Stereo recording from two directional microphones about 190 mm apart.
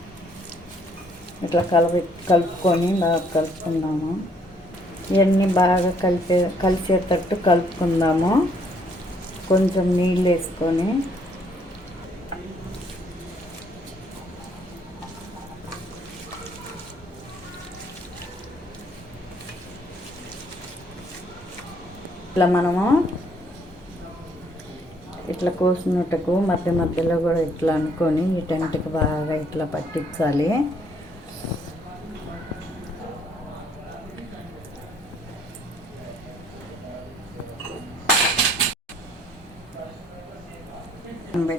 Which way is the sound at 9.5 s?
20° left (ahead or behind).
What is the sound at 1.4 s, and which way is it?
Speech, 25° left (ahead or behind).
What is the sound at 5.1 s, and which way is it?
Speech, 20° left (ahead or behind).